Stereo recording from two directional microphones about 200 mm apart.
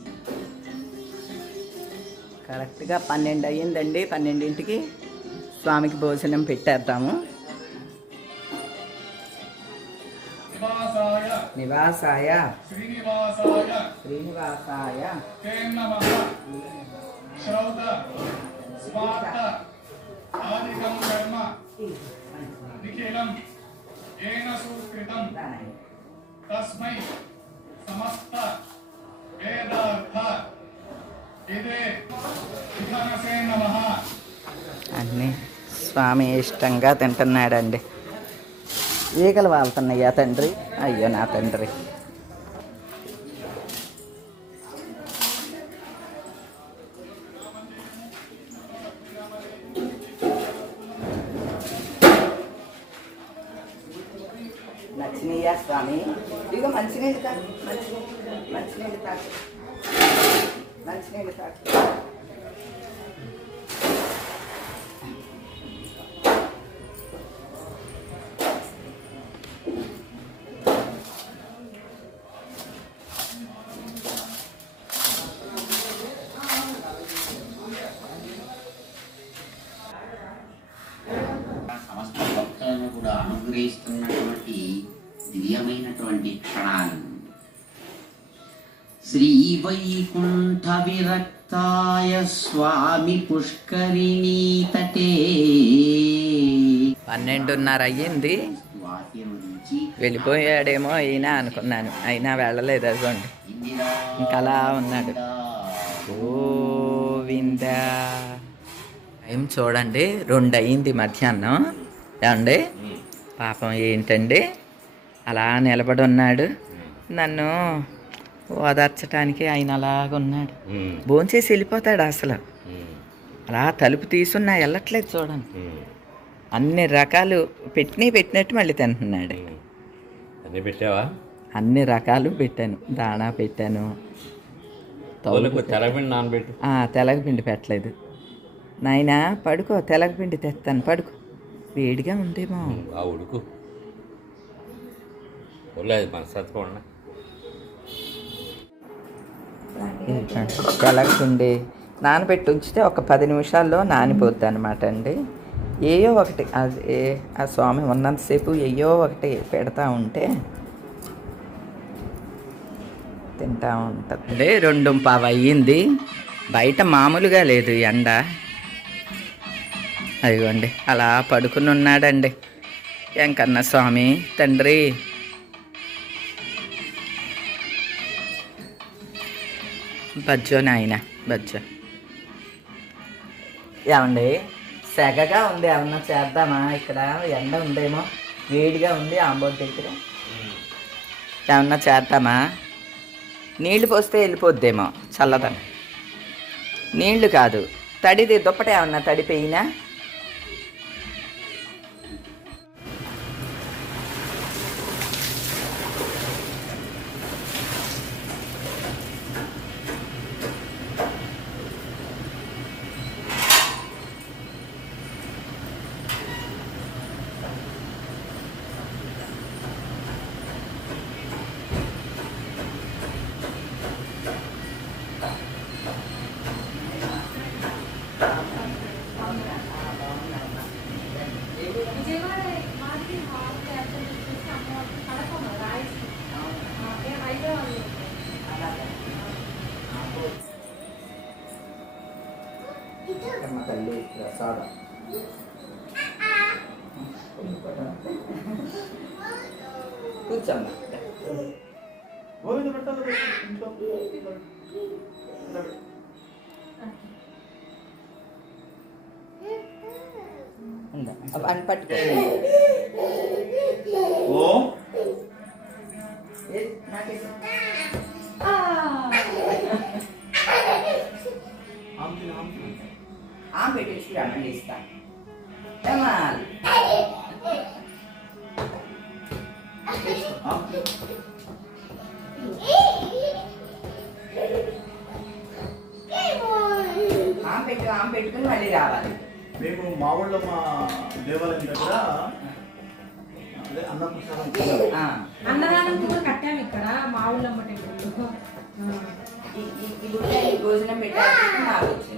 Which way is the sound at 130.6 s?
35° right (ahead or behind).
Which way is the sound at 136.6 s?
Centre (ahead or behind).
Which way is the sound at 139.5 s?
10° left (ahead or behind).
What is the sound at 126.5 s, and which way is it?
Speech, centre (ahead or behind).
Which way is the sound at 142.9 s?
30° right (ahead or behind).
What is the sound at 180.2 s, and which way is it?
A man's voice, centre (ahead or behind).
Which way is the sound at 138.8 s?
10° left (ahead or behind).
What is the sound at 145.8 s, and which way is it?
A man's voice, 35° right (ahead or behind).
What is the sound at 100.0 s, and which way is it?
Speech, centre (ahead or behind).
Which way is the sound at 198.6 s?
10° right (ahead or behind).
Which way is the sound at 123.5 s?
5° left (ahead or behind).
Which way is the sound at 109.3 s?
5° right (ahead or behind).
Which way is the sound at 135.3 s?
35° right (ahead or behind).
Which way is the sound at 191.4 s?
10° right (ahead or behind).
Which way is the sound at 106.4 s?
Centre (ahead or behind).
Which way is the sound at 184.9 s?
10° right (ahead or behind).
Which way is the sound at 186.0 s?
20° right (ahead or behind).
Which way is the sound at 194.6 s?
Centre (ahead or behind).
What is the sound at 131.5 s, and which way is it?
A man's voice, 5° left (ahead or behind).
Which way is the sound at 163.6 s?
Centre (ahead or behind).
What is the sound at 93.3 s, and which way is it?
Speech, 15° left (ahead or behind).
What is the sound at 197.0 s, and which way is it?
Speech, centre (ahead or behind).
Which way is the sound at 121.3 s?
10° left (ahead or behind).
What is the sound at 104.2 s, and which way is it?
Speech, 5° right (ahead or behind).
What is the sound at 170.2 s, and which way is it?
A man's voice, centre (ahead or behind).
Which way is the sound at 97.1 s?
5° right (ahead or behind).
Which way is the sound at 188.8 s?
20° right (ahead or behind).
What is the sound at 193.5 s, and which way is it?
Speech, centre (ahead or behind).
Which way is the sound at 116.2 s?
5° left (ahead or behind).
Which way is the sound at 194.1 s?
20° right (ahead or behind).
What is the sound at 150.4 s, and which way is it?
Speech, 5° right (ahead or behind).